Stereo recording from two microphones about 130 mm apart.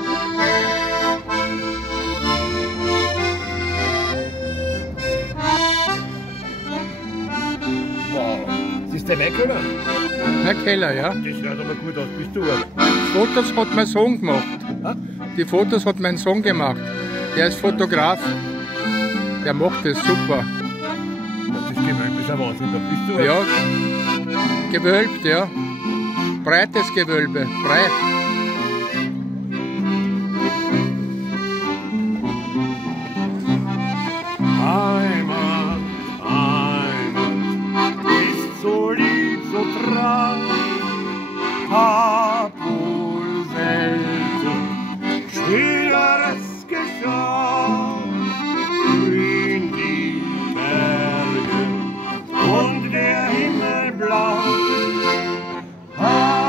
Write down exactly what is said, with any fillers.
Ist der Weinkeller? Mein Keller, ja. Das schaut aber gut aus, bist du was? Fotos hat mein Sohn gemacht. Ha? Die Fotos hat mein Sohn gemacht. Der ist Fotograf. Der macht das super. Das Gewölbe ist aber Wahnsinn, da bist du was? Ja, gewölbt, ja. Breites Gewölbe, breit. Heimat, Heimat, ist so lieb, so traurig, hab wohl selten Schöneres geschaut, grün die Berge und der Himmel blau.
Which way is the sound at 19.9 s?
10° left (ahead or behind).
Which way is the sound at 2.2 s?
30° left (ahead or behind).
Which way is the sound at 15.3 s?
10° left (ahead or behind).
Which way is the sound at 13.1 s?
10° left (ahead or behind).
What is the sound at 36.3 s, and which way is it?
Music, 50° left (ahead or behind).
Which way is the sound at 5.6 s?
50° left (ahead or behind).